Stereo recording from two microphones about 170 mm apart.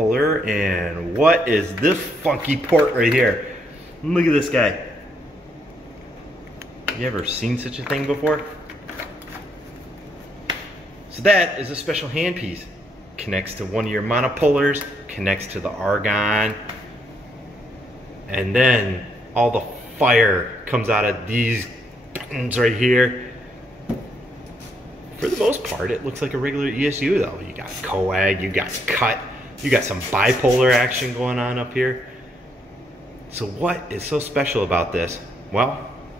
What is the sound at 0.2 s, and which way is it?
A man's voice, 5° right (ahead or behind).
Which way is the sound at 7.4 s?
5° right (ahead or behind).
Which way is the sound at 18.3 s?
5° right (ahead or behind).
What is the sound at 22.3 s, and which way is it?
Speech, centre (ahead or behind).